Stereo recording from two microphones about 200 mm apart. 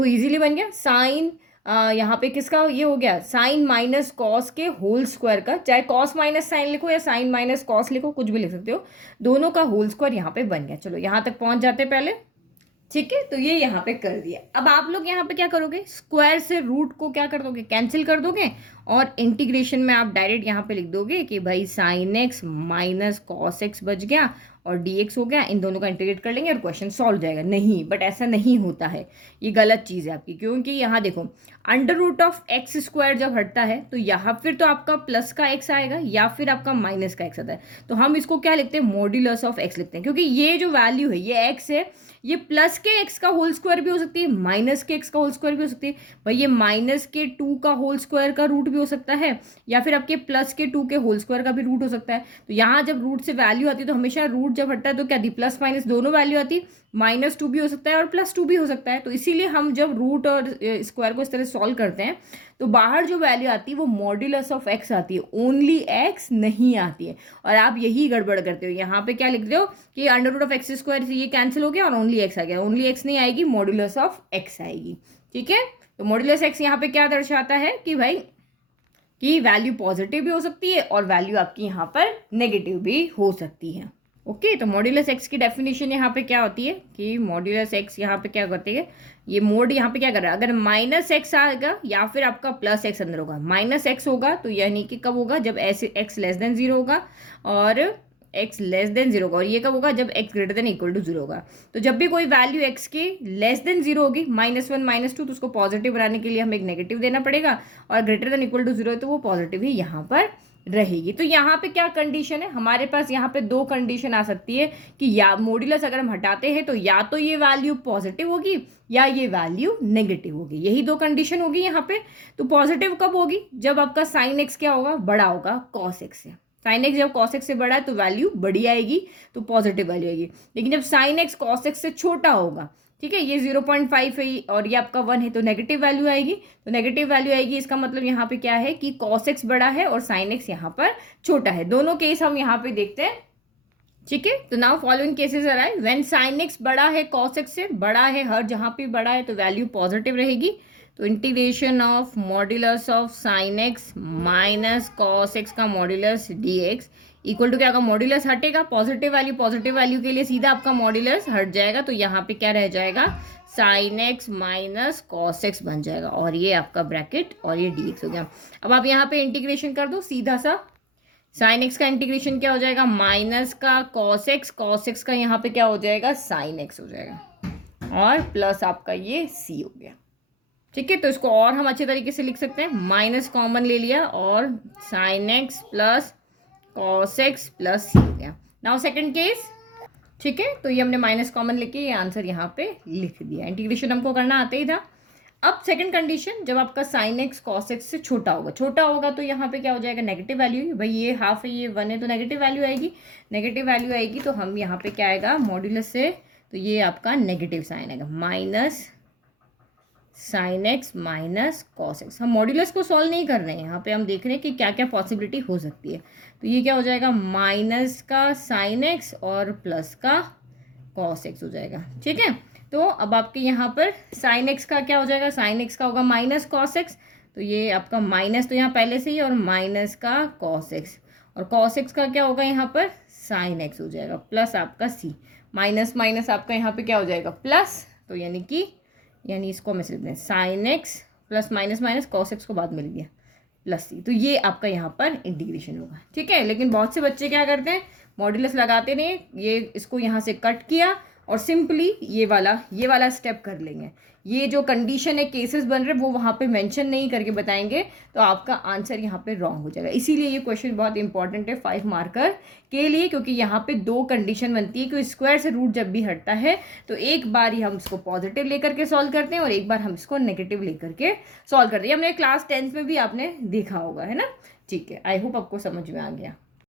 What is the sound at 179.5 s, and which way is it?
A woman's voice, 10° right (ahead or behind).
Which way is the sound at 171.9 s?
65° right (ahead or behind).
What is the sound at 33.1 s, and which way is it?
A woman's voice, 55° right (ahead or behind).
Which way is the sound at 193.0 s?
40° right (ahead or behind).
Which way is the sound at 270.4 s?
35° right (ahead or behind).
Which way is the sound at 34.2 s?
45° right (ahead or behind).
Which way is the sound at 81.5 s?
35° right (ahead or behind).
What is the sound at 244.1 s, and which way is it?
A woman's voice, 40° right (ahead or behind).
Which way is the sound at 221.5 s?
40° right (ahead or behind).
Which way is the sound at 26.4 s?
60° right (ahead or behind).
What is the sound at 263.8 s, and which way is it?
Speech, 55° right (ahead or behind).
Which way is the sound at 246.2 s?
65° right (ahead or behind).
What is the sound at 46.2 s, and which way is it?
A woman's voice, 55° right (ahead or behind).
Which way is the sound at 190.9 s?
60° right (ahead or behind).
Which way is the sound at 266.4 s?
60° right (ahead or behind).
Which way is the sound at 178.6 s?
35° right (ahead or behind).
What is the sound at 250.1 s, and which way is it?
A woman's voice, 45° right (ahead or behind).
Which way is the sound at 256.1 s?
55° right (ahead or behind).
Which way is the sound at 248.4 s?
40° right (ahead or behind).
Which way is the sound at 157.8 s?
55° right (ahead or behind).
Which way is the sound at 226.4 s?
70° right (ahead or behind).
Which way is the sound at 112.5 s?
50° right (ahead or behind).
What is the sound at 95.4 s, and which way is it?
A woman's voice, 50° right (ahead or behind).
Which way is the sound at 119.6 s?
40° right (ahead or behind).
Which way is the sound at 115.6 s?
60° right (ahead or behind).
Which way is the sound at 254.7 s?
55° right (ahead or behind).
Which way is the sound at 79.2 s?
40° right (ahead or behind).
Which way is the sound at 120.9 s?
65° right (ahead or behind).